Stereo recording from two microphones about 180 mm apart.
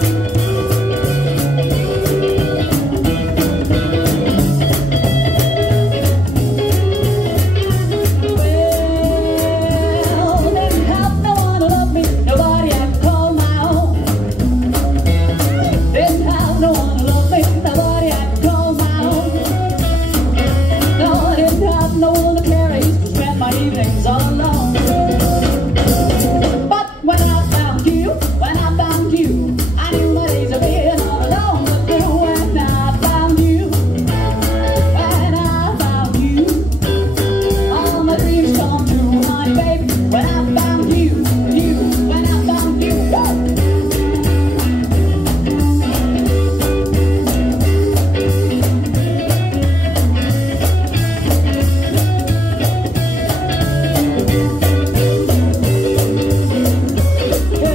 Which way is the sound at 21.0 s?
45° left (ahead or behind).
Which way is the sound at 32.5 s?
45° left (ahead or behind).